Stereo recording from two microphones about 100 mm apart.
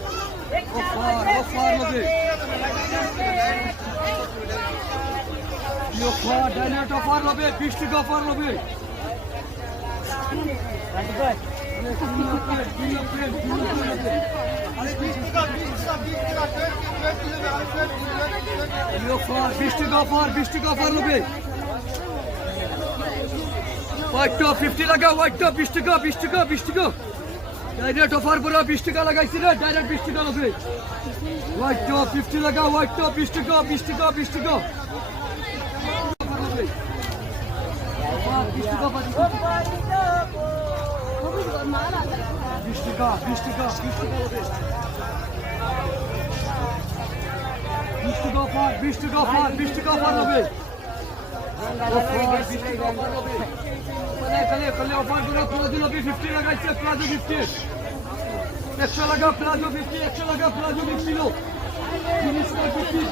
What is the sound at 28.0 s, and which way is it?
A man's voice, centre (ahead or behind).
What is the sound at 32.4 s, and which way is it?
A man's voice, 20° right (ahead or behind).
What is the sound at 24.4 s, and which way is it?
Speech, 10° right (ahead or behind).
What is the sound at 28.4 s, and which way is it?
Speech, 15° right (ahead or behind).